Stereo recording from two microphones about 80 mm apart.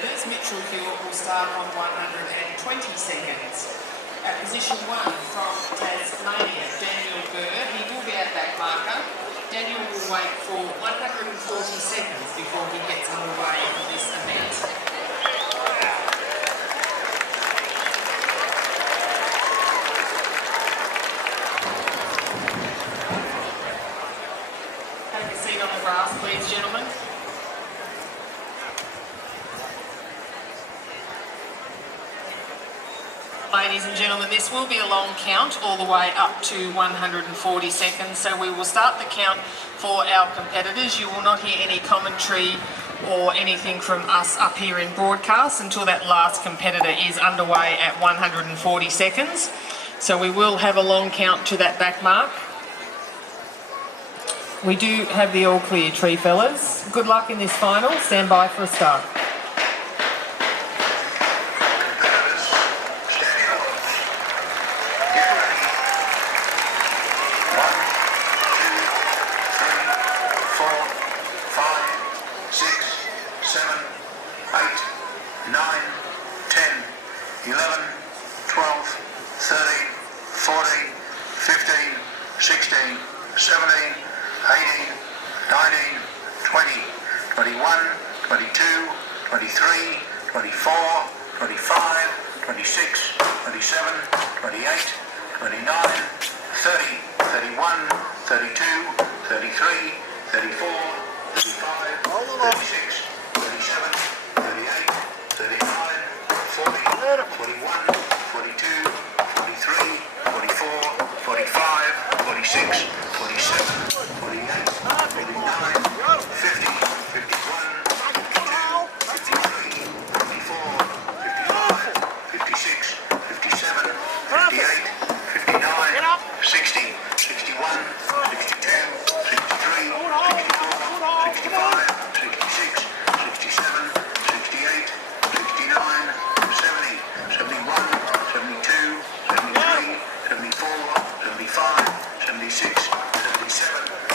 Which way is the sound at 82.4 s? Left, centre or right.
Right.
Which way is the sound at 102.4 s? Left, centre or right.
Right.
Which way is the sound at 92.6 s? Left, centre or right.
Right.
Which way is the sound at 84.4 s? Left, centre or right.
Right.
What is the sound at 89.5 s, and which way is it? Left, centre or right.
A man's voice, right.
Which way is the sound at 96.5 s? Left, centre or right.
Right.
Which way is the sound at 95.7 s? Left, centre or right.
Right.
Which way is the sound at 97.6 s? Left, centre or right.
Centre.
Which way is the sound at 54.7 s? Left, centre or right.
Centre.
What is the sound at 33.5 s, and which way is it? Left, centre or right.
A woman's voice, centre.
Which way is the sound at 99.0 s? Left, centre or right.
Centre.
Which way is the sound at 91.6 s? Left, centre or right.
Right.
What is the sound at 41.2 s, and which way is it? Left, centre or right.
A woman's voice, centre.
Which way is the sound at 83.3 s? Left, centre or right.
Right.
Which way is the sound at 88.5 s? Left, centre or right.
Right.